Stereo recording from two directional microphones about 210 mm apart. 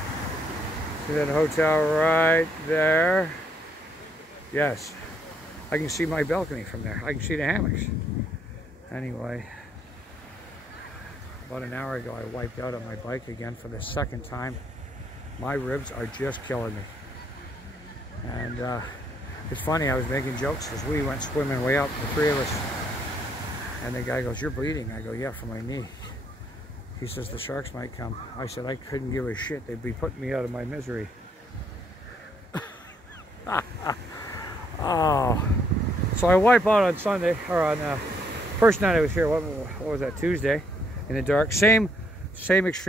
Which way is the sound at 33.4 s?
15° left (ahead or behind).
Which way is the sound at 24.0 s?
10° left (ahead or behind).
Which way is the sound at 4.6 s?
10° left (ahead or behind).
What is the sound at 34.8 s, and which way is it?
Speech, 15° left (ahead or behind).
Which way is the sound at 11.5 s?
5° left (ahead or behind).